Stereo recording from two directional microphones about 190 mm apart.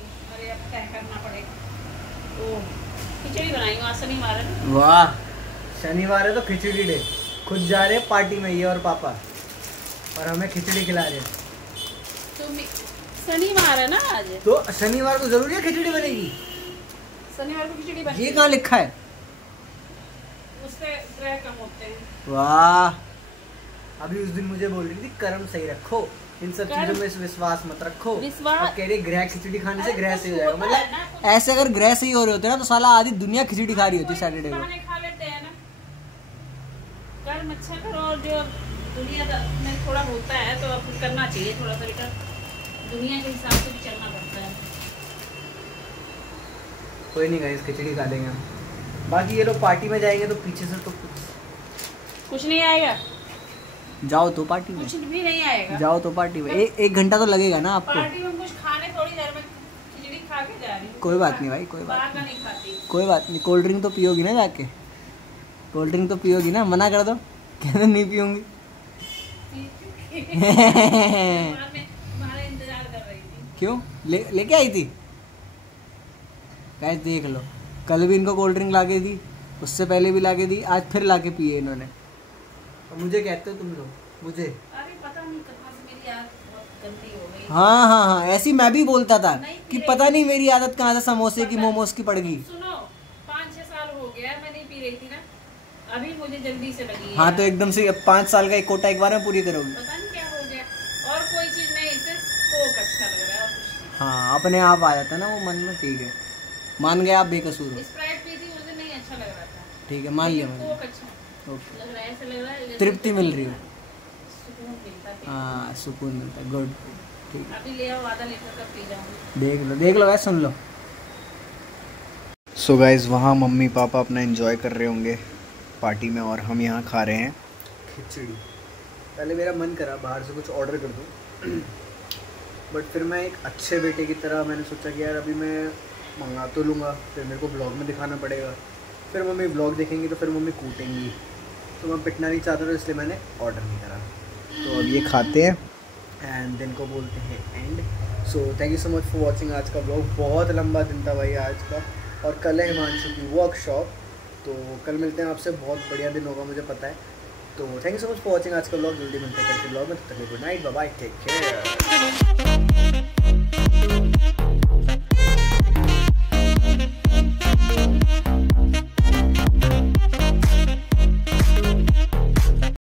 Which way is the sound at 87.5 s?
25° left (ahead or behind).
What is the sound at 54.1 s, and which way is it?
Speech, centre (ahead or behind).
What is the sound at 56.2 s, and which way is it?
Speech, 5° left (ahead or behind).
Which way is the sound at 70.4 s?
25° left (ahead or behind).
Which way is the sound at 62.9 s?
20° left (ahead or behind).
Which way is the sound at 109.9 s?
30° left (ahead or behind).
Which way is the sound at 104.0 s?
30° left (ahead or behind).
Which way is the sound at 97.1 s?
30° left (ahead or behind).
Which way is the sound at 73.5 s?
25° left (ahead or behind).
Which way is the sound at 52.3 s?
10° left (ahead or behind).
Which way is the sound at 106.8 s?
30° left (ahead or behind).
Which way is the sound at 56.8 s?
15° left (ahead or behind).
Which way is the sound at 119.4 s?
25° left (ahead or behind).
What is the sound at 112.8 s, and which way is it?
Speech, 30° left (ahead or behind).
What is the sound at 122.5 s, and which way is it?
A man's voice, centre (ahead or behind).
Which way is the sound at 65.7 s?
30° left (ahead or behind).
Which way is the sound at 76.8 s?
30° left (ahead or behind).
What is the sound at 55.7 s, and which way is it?
Speech, 10° right (ahead or behind).